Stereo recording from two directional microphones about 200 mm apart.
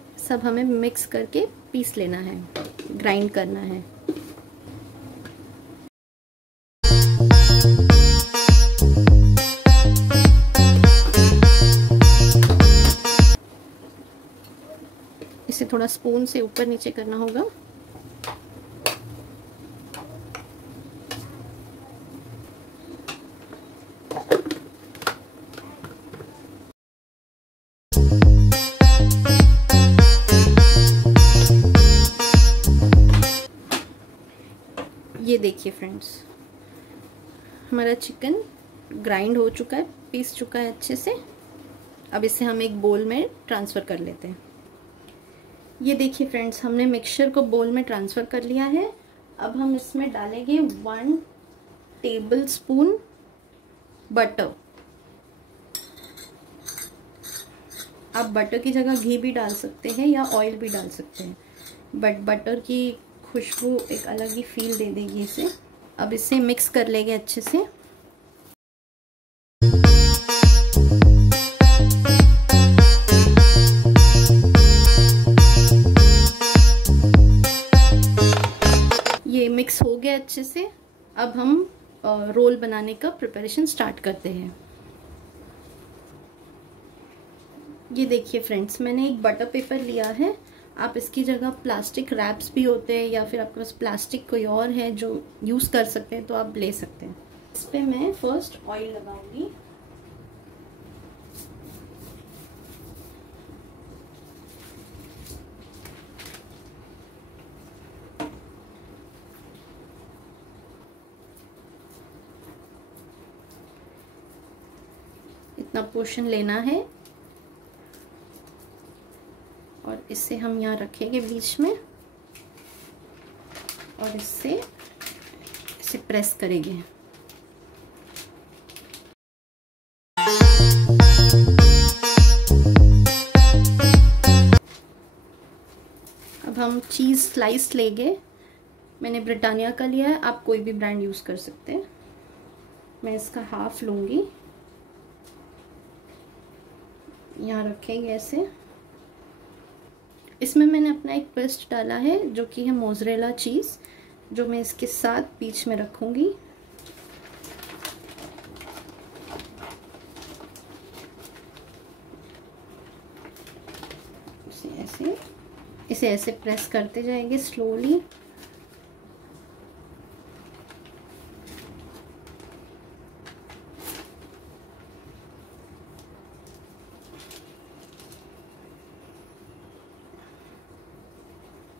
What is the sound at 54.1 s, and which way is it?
Speech, 50° right (ahead or behind).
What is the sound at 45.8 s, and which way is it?
Speech, 60° right (ahead or behind).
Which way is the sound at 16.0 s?
50° right (ahead or behind).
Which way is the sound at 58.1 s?
60° right (ahead or behind).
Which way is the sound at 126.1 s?
60° right (ahead or behind).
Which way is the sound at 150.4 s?
60° right (ahead or behind).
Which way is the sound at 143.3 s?
60° right (ahead or behind).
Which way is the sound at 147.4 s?
60° right (ahead or behind).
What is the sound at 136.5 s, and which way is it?
A woman's voice, 60° right (ahead or behind).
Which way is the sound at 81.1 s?
60° right (ahead or behind).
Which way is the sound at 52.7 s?
65° right (ahead or behind).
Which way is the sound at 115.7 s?
55° right (ahead or behind).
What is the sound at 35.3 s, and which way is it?
Speech, 60° right (ahead or behind).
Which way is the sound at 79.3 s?
60° right (ahead or behind).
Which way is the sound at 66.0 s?
55° right (ahead or behind).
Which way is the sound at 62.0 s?
55° right (ahead or behind).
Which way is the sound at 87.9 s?
60° right (ahead or behind).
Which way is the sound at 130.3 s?
Centre (ahead or behind).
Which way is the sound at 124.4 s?
60° right (ahead or behind).